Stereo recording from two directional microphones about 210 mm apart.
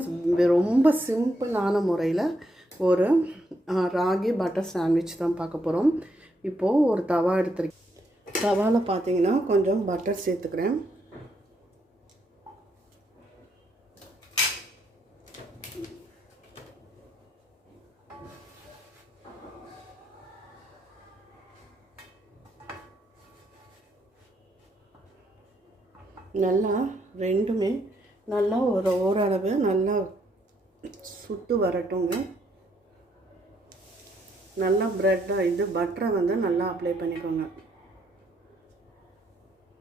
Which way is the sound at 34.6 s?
50° right (ahead or behind).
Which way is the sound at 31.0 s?
50° right (ahead or behind).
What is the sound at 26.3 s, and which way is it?
A woman's voice, 35° right (ahead or behind).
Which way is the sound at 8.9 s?
30° right (ahead or behind).